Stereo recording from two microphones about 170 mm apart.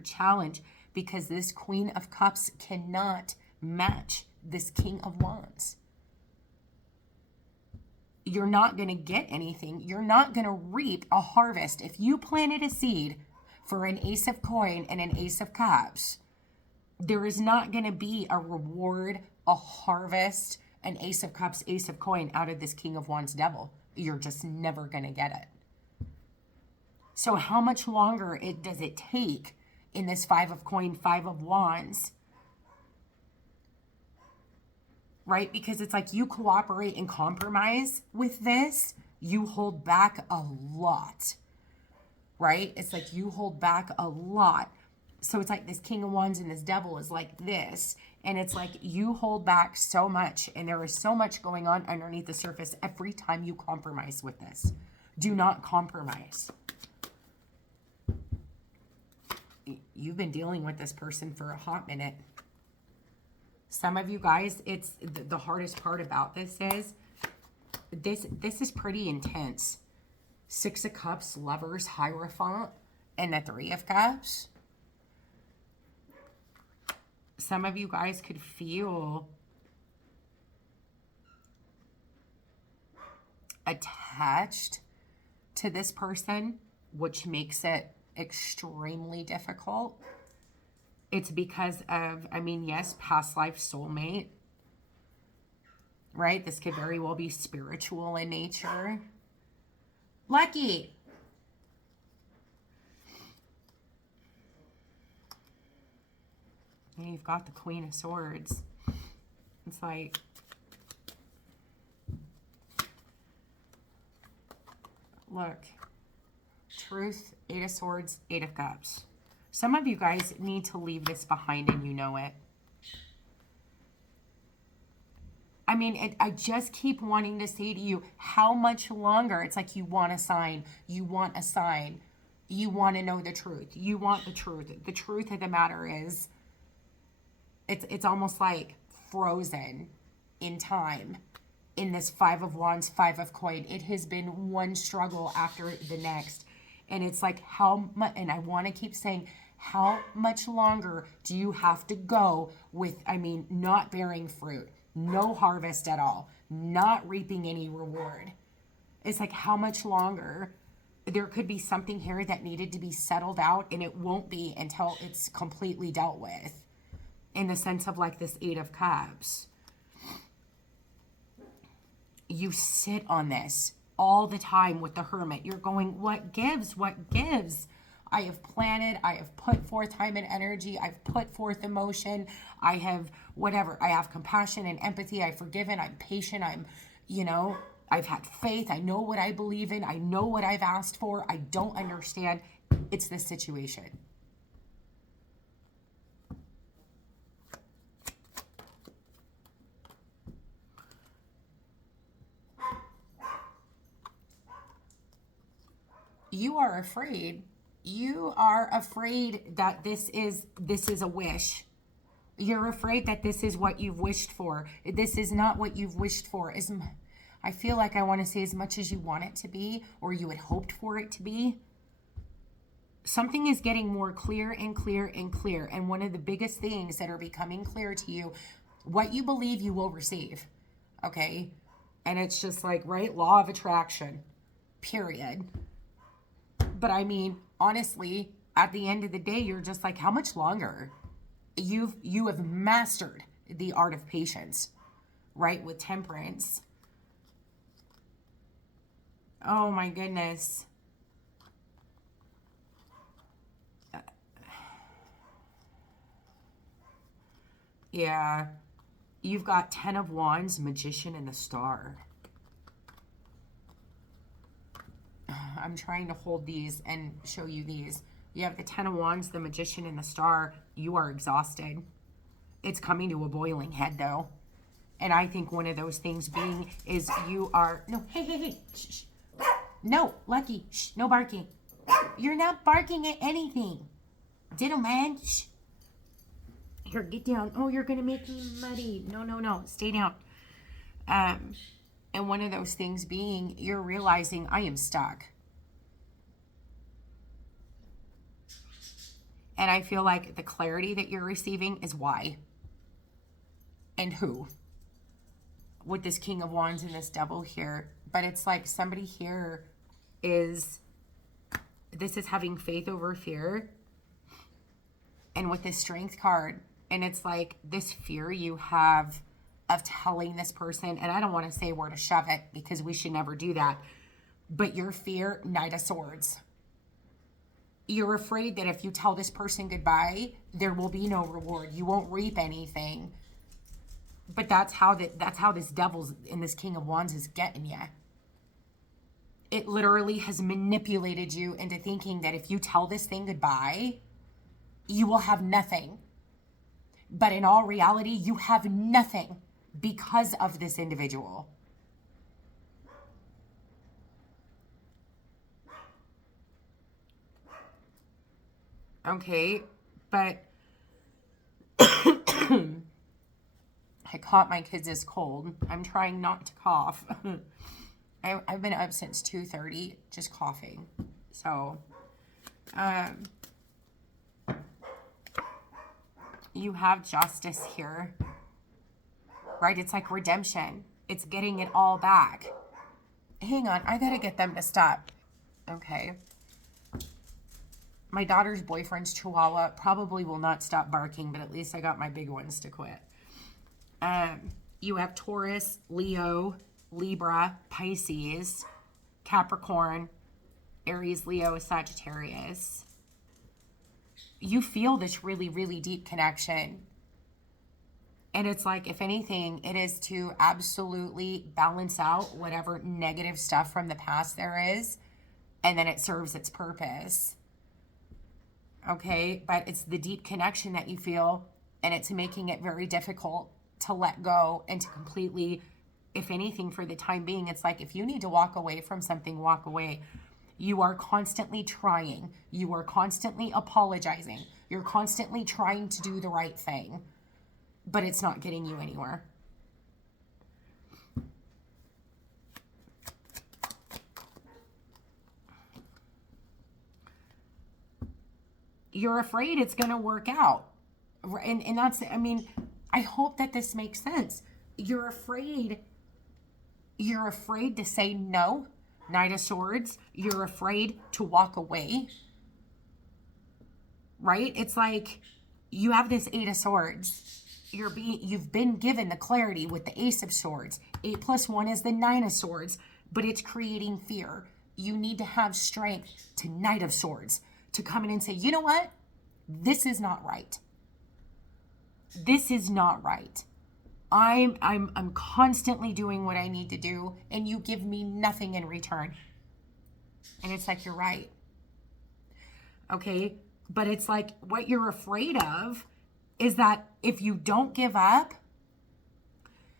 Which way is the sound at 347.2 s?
15° right (ahead or behind).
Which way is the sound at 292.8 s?
15° right (ahead or behind).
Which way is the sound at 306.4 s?
15° right (ahead or behind).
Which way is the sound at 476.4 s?
15° right (ahead or behind).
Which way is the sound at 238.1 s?
15° right (ahead or behind).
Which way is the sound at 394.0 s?
10° right (ahead or behind).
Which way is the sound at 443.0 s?
15° left (ahead or behind).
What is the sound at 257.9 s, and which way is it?
A woman's voice, 10° right (ahead or behind).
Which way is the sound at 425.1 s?
10° right (ahead or behind).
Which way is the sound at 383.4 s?
15° right (ahead or behind).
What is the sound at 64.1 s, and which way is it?
Speech, 15° right (ahead or behind).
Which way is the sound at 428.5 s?
15° right (ahead or behind).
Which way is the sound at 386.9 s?
25° left (ahead or behind).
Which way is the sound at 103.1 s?
10° right (ahead or behind).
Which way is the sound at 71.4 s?
15° right (ahead or behind).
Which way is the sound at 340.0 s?
10° right (ahead or behind).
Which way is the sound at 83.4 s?
10° right (ahead or behind).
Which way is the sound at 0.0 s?
5° right (ahead or behind).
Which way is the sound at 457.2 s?
15° right (ahead or behind).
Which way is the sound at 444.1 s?
25° left (ahead or behind).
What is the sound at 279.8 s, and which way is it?
Speech, 15° right (ahead or behind).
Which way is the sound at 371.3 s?
15° right (ahead or behind).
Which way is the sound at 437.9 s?
15° right (ahead or behind).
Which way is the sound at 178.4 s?
15° right (ahead or behind).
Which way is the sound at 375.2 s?
10° left (ahead or behind).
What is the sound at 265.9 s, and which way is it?
A woman's voice, 15° right (ahead or behind).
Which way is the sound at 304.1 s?
15° right (ahead or behind).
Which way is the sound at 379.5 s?
10° right (ahead or behind).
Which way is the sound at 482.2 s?
10° right (ahead or behind).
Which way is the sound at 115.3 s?
10° right (ahead or behind).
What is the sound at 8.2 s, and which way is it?
Speech, 10° right (ahead or behind).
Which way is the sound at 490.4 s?
10° right (ahead or behind).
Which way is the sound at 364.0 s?
15° right (ahead or behind).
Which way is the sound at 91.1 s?
5° right (ahead or behind).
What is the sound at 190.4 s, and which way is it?
Speech, 15° right (ahead or behind).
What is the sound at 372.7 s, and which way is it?
A woman's voice, 10° right (ahead or behind).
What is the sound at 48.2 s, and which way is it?
Speech, 10° right (ahead or behind).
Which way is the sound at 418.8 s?
15° right (ahead or behind).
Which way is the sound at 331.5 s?
20° right (ahead or behind).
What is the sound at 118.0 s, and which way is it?
Speech, 10° right (ahead or behind).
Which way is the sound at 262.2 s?
30° left (ahead or behind).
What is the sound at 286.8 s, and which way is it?
Speech, 10° right (ahead or behind).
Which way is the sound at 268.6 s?
10° right (ahead or behind).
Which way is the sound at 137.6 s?
15° right (ahead or behind).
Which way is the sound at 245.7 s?
10° right (ahead or behind).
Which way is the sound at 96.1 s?
15° right (ahead or behind).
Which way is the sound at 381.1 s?
10° right (ahead or behind).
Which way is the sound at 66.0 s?
10° right (ahead or behind).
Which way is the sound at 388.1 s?
15° right (ahead or behind).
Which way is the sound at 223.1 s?
10° right (ahead or behind).